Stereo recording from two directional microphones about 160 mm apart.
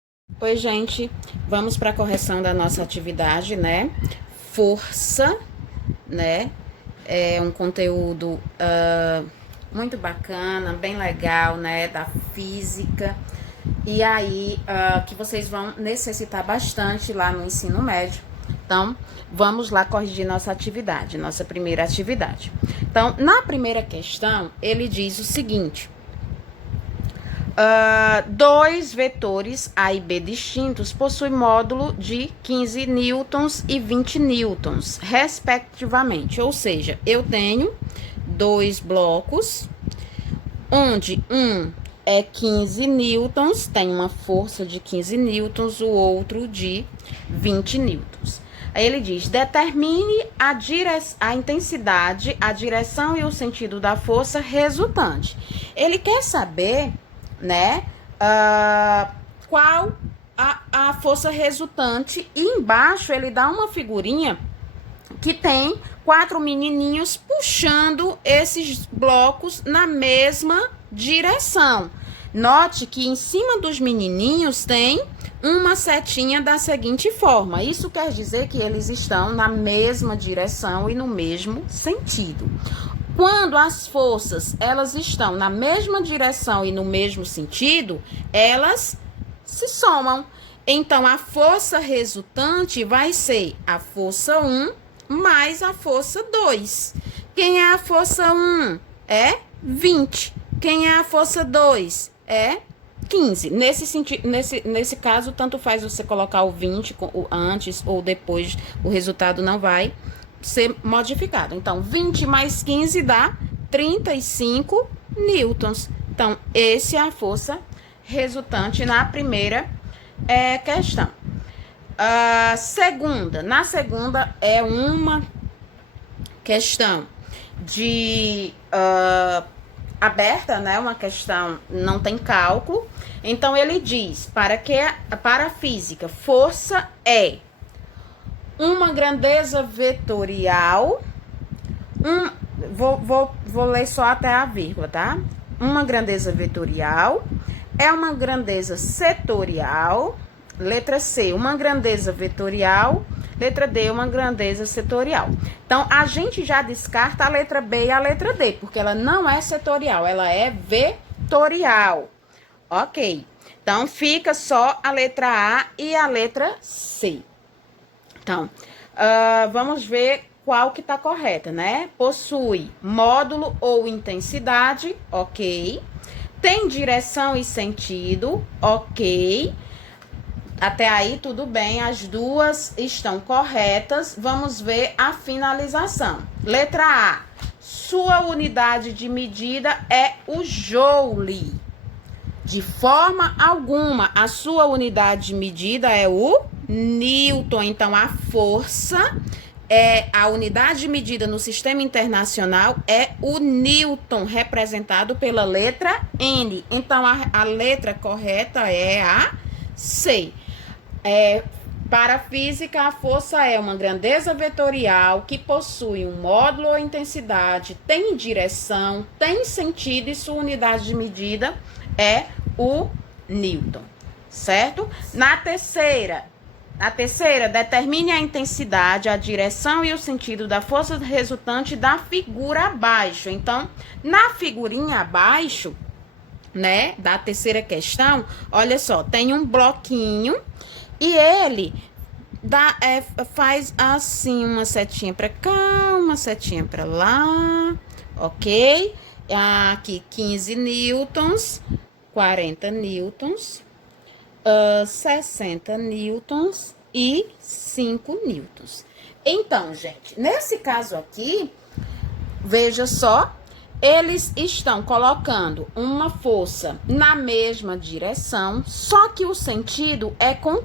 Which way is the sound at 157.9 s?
15° right (ahead or behind).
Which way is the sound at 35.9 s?
25° right (ahead or behind).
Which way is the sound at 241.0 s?
20° right (ahead or behind).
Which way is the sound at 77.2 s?
35° right (ahead or behind).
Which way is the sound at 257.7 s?
55° right (ahead or behind).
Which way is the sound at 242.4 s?
55° right (ahead or behind).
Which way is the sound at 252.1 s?
45° right (ahead or behind).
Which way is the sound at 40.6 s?
60° right (ahead or behind).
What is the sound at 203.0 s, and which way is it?
A woman's voice, 65° right (ahead or behind).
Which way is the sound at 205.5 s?
15° right (ahead or behind).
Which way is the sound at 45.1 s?
55° right (ahead or behind).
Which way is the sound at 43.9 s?
25° right (ahead or behind).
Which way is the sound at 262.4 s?
20° right (ahead or behind).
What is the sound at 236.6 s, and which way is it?
A woman's voice, 55° right (ahead or behind).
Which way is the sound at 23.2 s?
25° right (ahead or behind).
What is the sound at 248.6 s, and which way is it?
A woman's voice, 30° right (ahead or behind).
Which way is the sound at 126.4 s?
60° right (ahead or behind).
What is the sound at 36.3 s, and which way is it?
A woman's voice, 50° right (ahead or behind).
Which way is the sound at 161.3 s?
20° right (ahead or behind).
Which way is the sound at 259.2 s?
30° right (ahead or behind).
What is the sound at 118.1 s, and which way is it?
A woman's voice, centre (ahead or behind).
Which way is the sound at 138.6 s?
40° right (ahead or behind).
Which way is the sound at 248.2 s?
60° right (ahead or behind).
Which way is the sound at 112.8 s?
50° right (ahead or behind).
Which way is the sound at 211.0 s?
45° right (ahead or behind).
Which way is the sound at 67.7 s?
60° right (ahead or behind).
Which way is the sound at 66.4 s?
40° right (ahead or behind).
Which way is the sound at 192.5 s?
20° right (ahead or behind).